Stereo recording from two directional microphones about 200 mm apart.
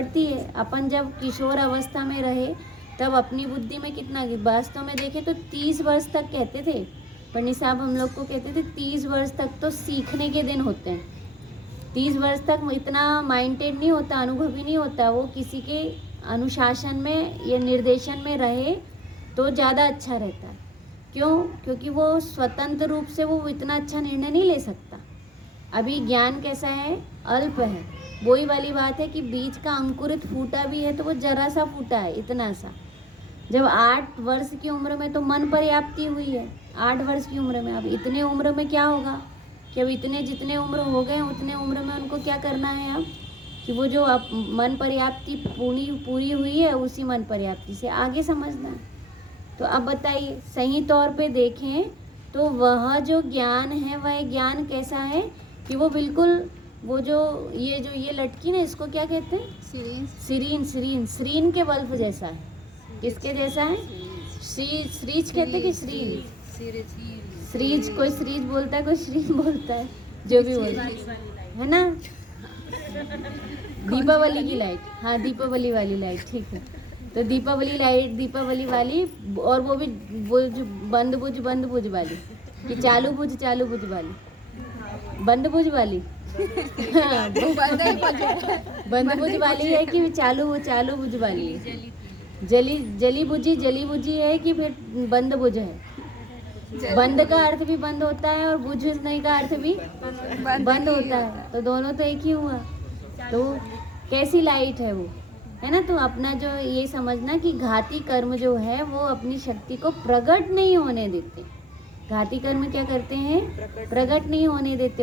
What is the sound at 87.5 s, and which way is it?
A woman's voice, 20° right (ahead or behind).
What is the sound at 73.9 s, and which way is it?
A woman's voice, 20° right (ahead or behind).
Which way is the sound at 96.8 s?
20° right (ahead or behind).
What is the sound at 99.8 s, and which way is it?
A woman's voice, 30° left (ahead or behind).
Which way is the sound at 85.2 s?
20° right (ahead or behind).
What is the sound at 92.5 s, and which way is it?
A woman's voice, 20° right (ahead or behind).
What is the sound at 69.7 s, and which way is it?
A woman's voice, 20° right (ahead or behind).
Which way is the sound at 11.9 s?
20° right (ahead or behind).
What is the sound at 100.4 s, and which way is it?
A woman's voice, 15° right (ahead or behind).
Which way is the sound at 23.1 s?
20° right (ahead or behind).